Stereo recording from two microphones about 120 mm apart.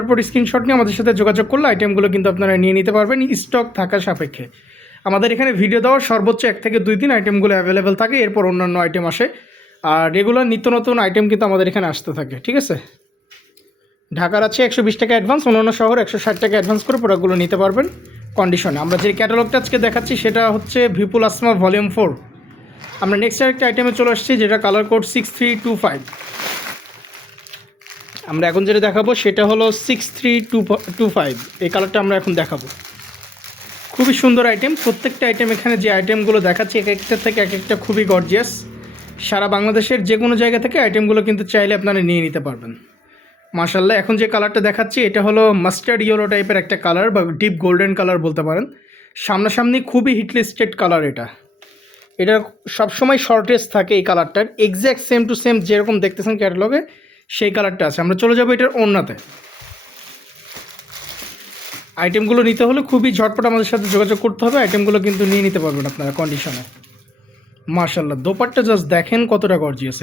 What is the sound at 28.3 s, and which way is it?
Speech, centre (ahead or behind).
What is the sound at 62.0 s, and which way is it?
Speech, 10° left (ahead or behind).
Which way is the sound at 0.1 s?
15° left (ahead or behind).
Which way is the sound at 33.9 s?
15° left (ahead or behind).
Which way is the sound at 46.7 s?
15° left (ahead or behind).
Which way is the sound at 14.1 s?
10° left (ahead or behind).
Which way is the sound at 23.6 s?
15° left (ahead or behind).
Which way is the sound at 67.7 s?
15° left (ahead or behind).